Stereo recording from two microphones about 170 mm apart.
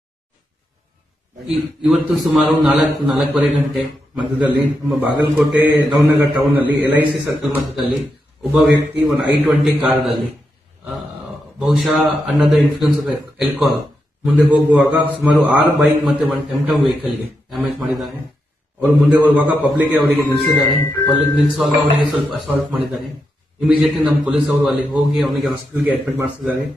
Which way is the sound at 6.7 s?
10° right (ahead or behind).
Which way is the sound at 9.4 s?
10° right (ahead or behind).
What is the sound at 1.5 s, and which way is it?
A man's voice, centre (ahead or behind).